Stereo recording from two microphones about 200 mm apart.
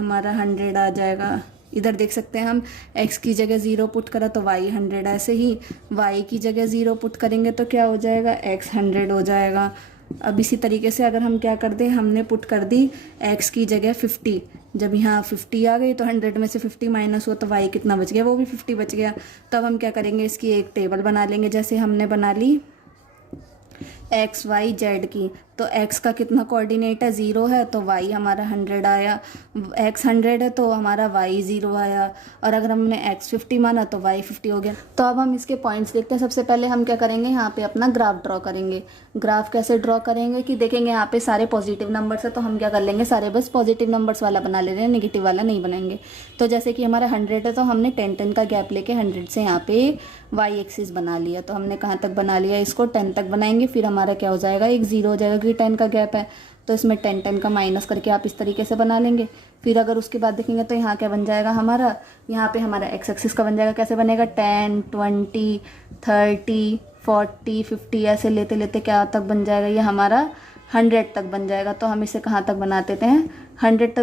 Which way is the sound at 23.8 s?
40° right (ahead or behind).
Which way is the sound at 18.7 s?
50° right (ahead or behind).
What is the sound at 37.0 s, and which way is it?
A woman's voice, 20° right (ahead or behind).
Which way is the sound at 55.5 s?
25° right (ahead or behind).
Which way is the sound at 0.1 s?
55° right (ahead or behind).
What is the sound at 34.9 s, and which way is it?
A woman's voice, 15° right (ahead or behind).